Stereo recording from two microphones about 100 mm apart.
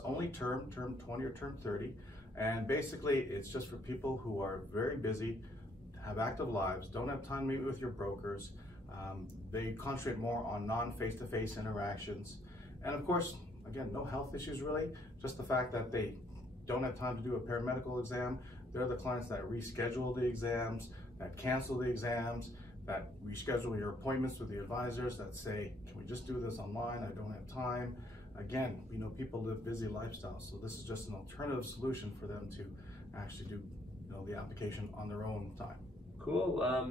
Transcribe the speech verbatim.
Only term, term twenty or term thirty. And basically, it's just for people who are very busy, have active lives, don't have time to meet with your brokers. Um, they concentrate more on non-face-to-face interactions. And of course, again, no health issues really, just the fact that they don't have time to do a paramedical exam. They're the clients that reschedule the exams, that cancel the exams, that reschedule your appointments with the advisors, that say, can we just do this online? I don't have time. Again, you know, people live busy lifestyles, so this is just an alternative solution for them to actually do, you know, the application on their own time. Cool. Um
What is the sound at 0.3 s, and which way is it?
Speech, 30° left (ahead or behind).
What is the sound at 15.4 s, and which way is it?
Speech, 30° left (ahead or behind).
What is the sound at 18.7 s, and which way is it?
Speech, 25° left (ahead or behind).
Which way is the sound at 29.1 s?
30° left (ahead or behind).